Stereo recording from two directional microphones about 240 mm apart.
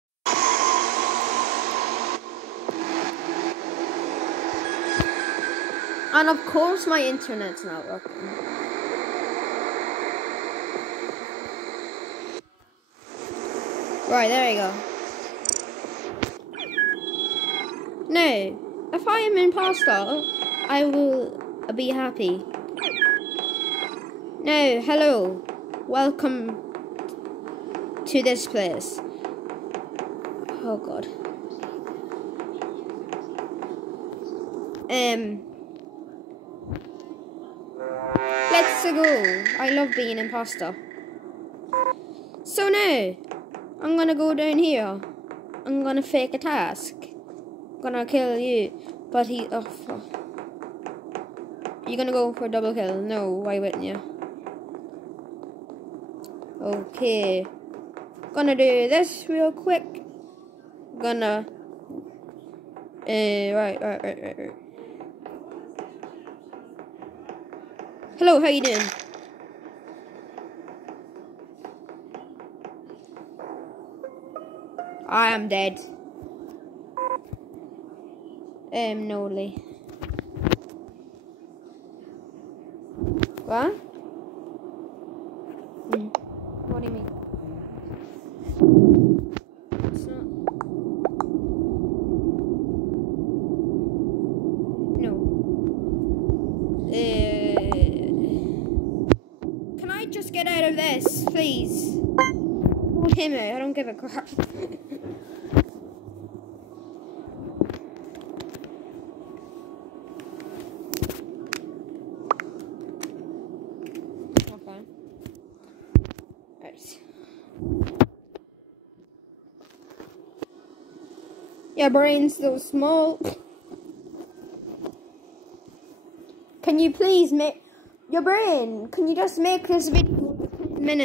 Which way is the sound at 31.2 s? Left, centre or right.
Right.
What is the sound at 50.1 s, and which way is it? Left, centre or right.
Hands, right.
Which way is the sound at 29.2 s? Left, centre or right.
Right.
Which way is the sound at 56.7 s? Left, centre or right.
Centre.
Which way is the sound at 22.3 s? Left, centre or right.
Right.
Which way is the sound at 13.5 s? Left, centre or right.
Right.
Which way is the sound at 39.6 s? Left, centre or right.
Centre.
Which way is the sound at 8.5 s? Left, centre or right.
Right.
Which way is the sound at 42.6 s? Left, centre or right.
Centre.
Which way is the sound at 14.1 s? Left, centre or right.
Centre.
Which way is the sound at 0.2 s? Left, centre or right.
Right.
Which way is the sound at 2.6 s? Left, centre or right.
Right.